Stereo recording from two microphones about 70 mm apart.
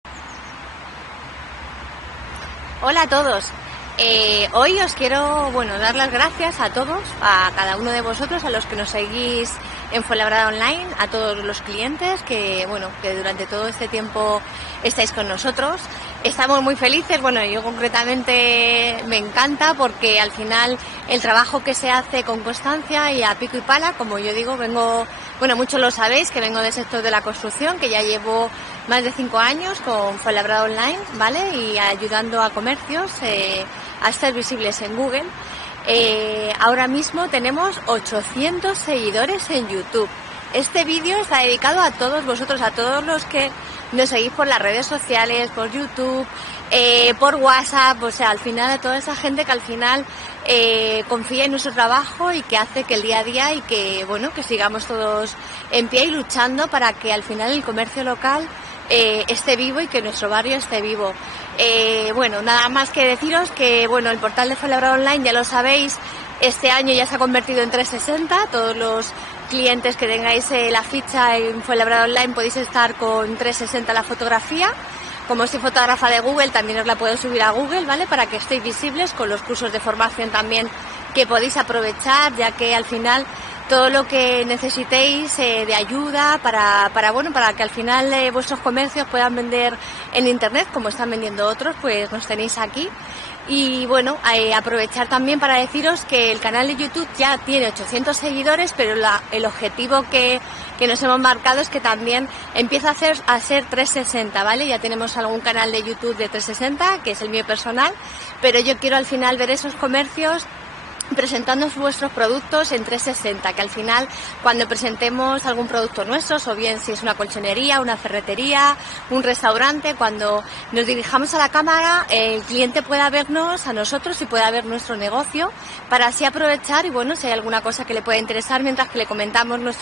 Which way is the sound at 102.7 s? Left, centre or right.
Right.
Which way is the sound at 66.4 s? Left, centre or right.
Right.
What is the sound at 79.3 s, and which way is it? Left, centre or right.
Speech, centre.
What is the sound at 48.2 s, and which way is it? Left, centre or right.
Speech, right.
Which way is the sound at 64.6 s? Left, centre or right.
Right.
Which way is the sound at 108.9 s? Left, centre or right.
Right.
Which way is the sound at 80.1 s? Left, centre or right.
Right.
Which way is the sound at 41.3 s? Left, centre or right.
Right.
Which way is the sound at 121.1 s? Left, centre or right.
Right.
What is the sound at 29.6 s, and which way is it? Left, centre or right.
A woman's voice, right.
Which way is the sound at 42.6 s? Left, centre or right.
Centre.